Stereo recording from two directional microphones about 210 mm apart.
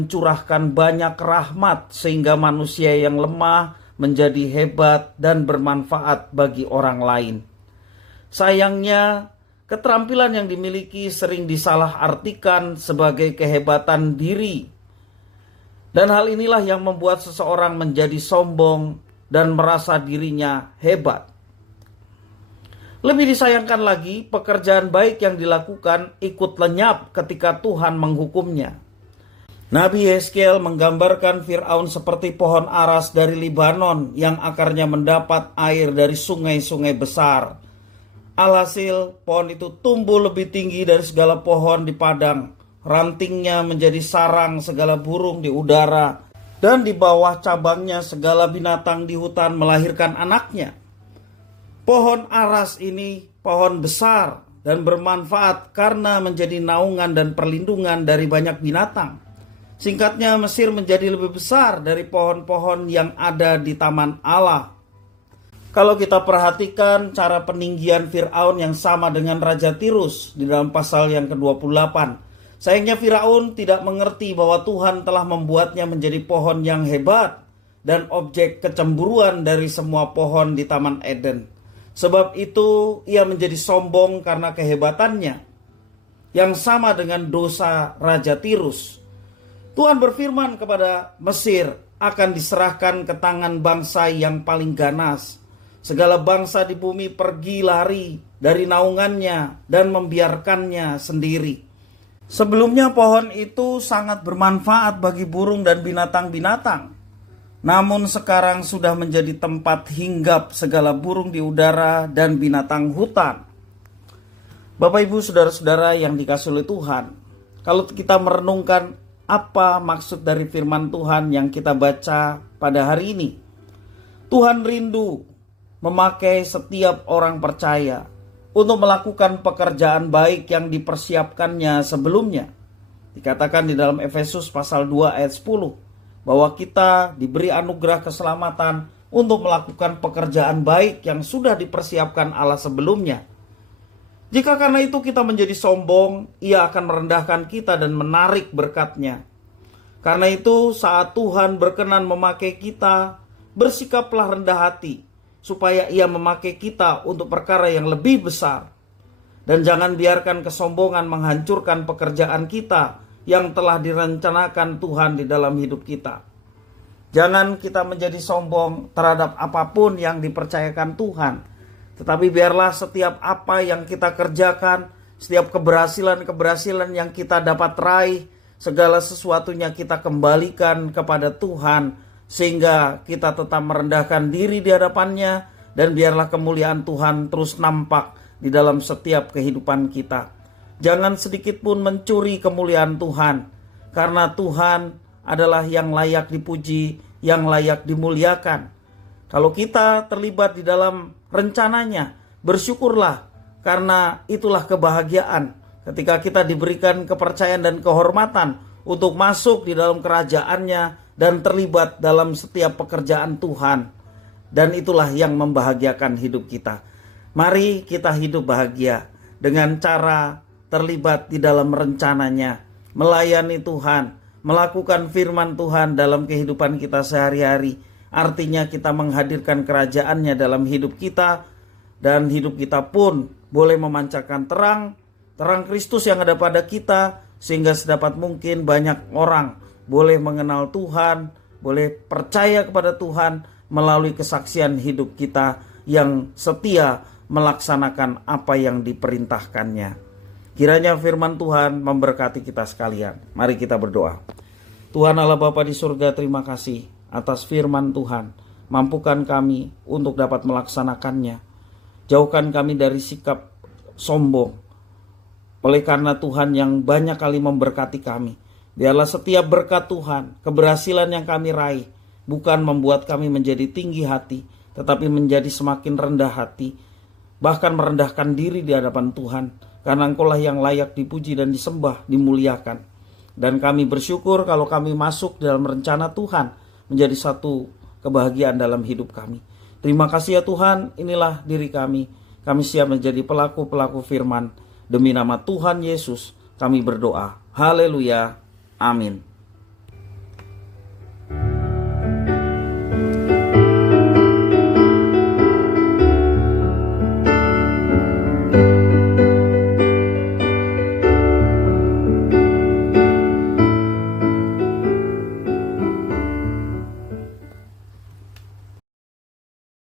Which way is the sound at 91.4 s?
40° left (ahead or behind).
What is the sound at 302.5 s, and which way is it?
Music, 35° left (ahead or behind).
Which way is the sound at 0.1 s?
25° left (ahead or behind).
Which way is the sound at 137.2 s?
30° left (ahead or behind).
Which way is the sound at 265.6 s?
25° left (ahead or behind).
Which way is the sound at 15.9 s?
25° left (ahead or behind).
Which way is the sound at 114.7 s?
10° left (ahead or behind).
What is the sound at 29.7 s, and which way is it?
Speech, 25° left (ahead or behind).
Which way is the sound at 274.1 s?
30° left (ahead or behind).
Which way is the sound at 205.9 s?
25° left (ahead or behind).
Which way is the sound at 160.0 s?
35° left (ahead or behind).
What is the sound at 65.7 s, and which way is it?
Speech, 15° left (ahead or behind).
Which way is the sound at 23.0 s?
25° left (ahead or behind).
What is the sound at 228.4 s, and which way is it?
A man's voice, 30° left (ahead or behind).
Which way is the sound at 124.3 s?
30° left (ahead or behind).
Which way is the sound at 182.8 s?
25° left (ahead or behind).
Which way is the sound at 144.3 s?
40° left (ahead or behind).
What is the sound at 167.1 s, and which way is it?
Speech, 20° left (ahead or behind).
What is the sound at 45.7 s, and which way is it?
Speech, 30° left (ahead or behind).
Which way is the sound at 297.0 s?
25° left (ahead or behind).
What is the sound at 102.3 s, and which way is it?
Speech, 15° left (ahead or behind).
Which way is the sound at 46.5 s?
20° left (ahead or behind).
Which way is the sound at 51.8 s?
40° left (ahead or behind).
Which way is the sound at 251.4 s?
25° left (ahead or behind).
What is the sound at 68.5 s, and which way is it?
Speech, 35° left (ahead or behind).